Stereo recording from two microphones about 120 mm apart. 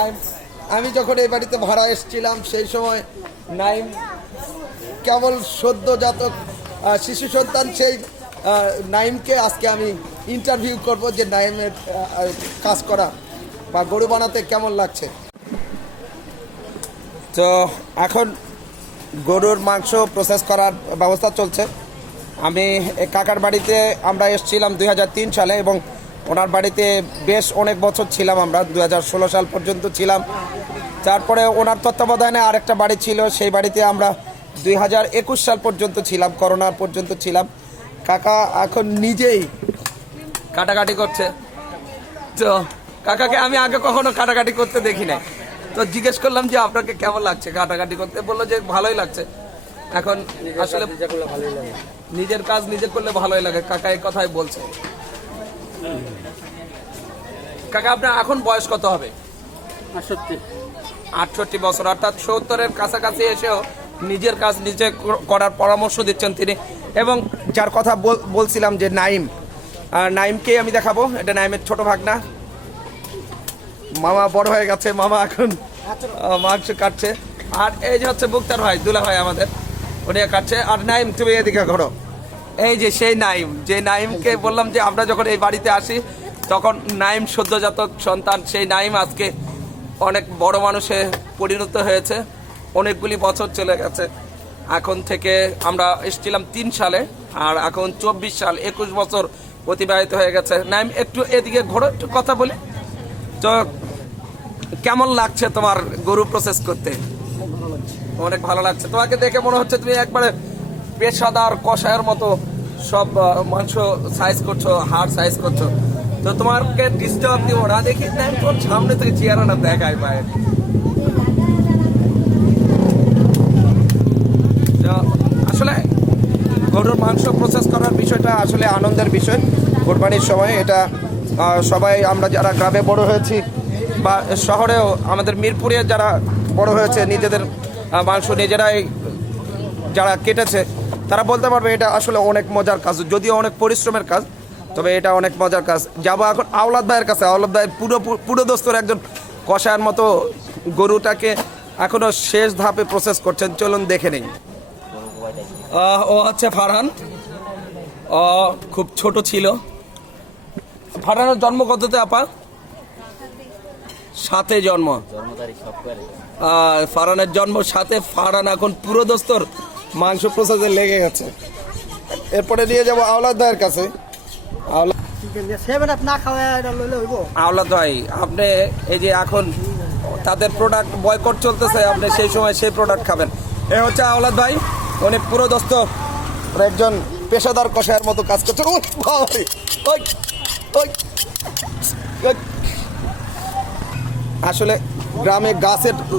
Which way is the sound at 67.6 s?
10° left (ahead or behind).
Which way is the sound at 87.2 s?
10° right (ahead or behind).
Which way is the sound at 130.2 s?
20° left (ahead or behind).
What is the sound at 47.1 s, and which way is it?
A man's voice, 25° right (ahead or behind).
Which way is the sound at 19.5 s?
20° left (ahead or behind).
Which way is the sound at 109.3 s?
15° right (ahead or behind).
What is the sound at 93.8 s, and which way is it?
Speech, 25° right (ahead or behind).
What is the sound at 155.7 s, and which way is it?
A man's voice, 45° left (ahead or behind).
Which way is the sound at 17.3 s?
30° left (ahead or behind).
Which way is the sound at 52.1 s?
30° right (ahead or behind).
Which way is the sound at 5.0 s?
40° left (ahead or behind).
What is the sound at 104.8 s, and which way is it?
Speech, 10° right (ahead or behind).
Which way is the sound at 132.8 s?
15° right (ahead or behind).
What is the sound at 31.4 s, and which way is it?
Speech, 20° left (ahead or behind).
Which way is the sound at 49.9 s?
20° right (ahead or behind).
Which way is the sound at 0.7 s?
45° left (ahead or behind).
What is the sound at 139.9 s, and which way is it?
Speech, 5° right (ahead or behind).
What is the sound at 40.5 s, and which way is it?
A man's voice, 10° left (ahead or behind).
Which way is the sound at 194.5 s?
50° left (ahead or behind).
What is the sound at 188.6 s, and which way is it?
Speech, 35° left (ahead or behind).